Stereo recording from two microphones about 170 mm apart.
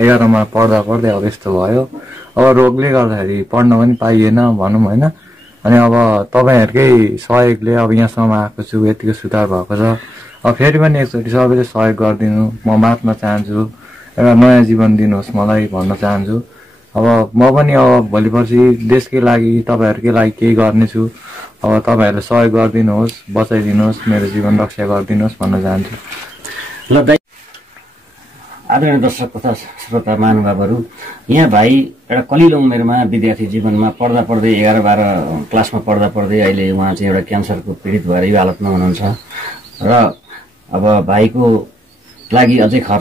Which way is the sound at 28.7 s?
55° right (ahead or behind).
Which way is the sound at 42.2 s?
45° right (ahead or behind).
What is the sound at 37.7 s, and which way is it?
A man's voice, 55° right (ahead or behind).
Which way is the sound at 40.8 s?
40° right (ahead or behind).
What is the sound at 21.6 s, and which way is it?
Speech, 5° right (ahead or behind).